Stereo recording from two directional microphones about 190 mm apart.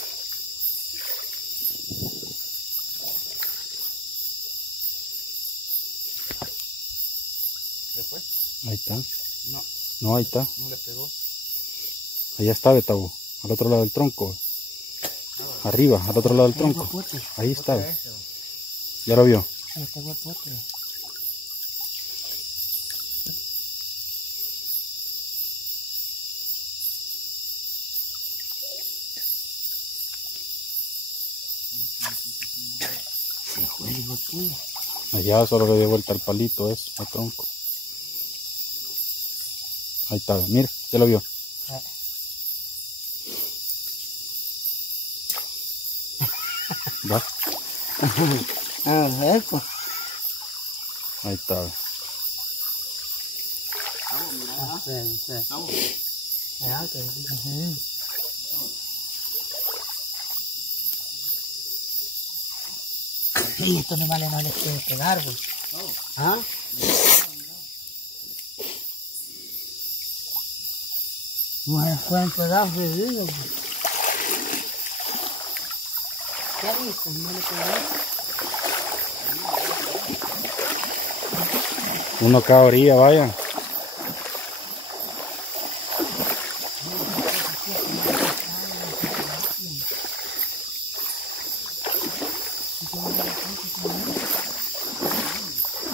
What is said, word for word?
¿Se fue? Ahí está. No. No, ahí está. No le pegó. Allá está, Betabo. Al otro lado del tronco. Ah, arriba, al otro lado del tronco. Ahí está. ¿Ya lo vio? Le pegó el puente. Allá solo le dio vuelta al palito, eso, al tronco. Ahí está, mira, ya lo vio. ¿Va? Ahí está. Y estos animales no les puede pegar, güey. ¿Ah? No les pueden pegar, güey. ¿Qué viste? ¿No le pegaron? Uno cada orilla, vaya.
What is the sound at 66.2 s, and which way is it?
Snake, 40° left (ahead or behind).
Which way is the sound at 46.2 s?
30° left (ahead or behind).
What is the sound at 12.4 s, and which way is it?
Cricket, 15° left (ahead or behind).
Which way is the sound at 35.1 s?
25° left (ahead or behind).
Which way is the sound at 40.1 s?
20° left (ahead or behind).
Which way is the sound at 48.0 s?
35° left (ahead or behind).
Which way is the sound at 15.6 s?
15° left (ahead or behind).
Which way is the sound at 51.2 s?
15° left (ahead or behind).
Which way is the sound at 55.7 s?
40° left (ahead or behind).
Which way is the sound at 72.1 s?
20° left (ahead or behind).